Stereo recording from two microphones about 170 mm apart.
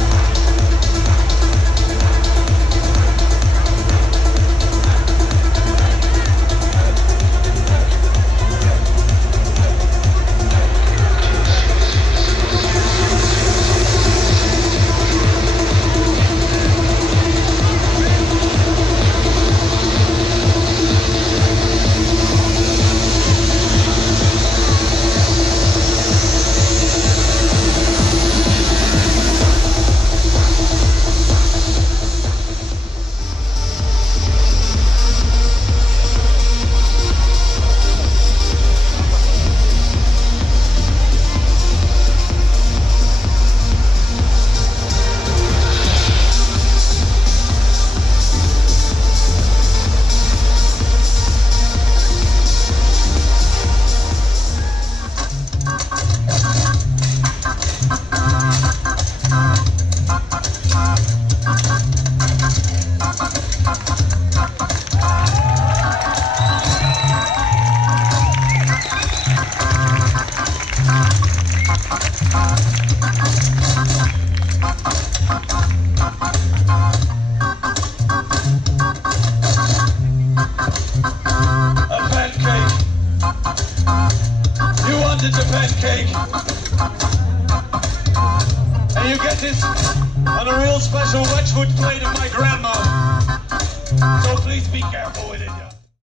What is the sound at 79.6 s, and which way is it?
Music, 5° right (ahead or behind).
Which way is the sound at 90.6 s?
5° right (ahead or behind).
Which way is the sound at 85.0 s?
5° right (ahead or behind).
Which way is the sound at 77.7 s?
30° right (ahead or behind).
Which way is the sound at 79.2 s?
30° right (ahead or behind).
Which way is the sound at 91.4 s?
5° right (ahead or behind).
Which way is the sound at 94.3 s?
5° right (ahead or behind).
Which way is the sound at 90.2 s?
25° right (ahead or behind).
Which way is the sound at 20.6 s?
Centre (ahead or behind).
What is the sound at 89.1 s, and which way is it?
Music, 5° right (ahead or behind).